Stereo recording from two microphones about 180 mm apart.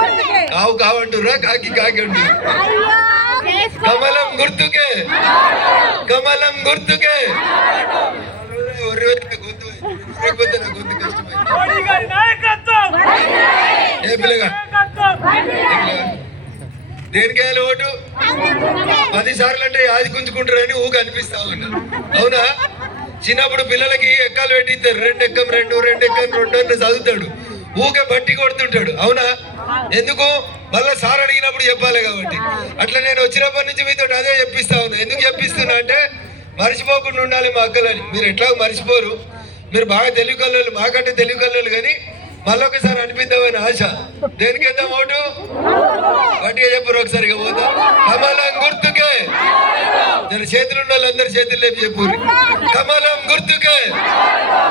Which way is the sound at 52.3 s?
25° right (ahead or behind).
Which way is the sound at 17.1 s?
35° right (ahead or behind).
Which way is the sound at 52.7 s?
35° right (ahead or behind).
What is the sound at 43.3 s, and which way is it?
A man's voice, 35° right (ahead or behind).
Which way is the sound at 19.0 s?
35° right (ahead or behind).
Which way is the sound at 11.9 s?
5° left (ahead or behind).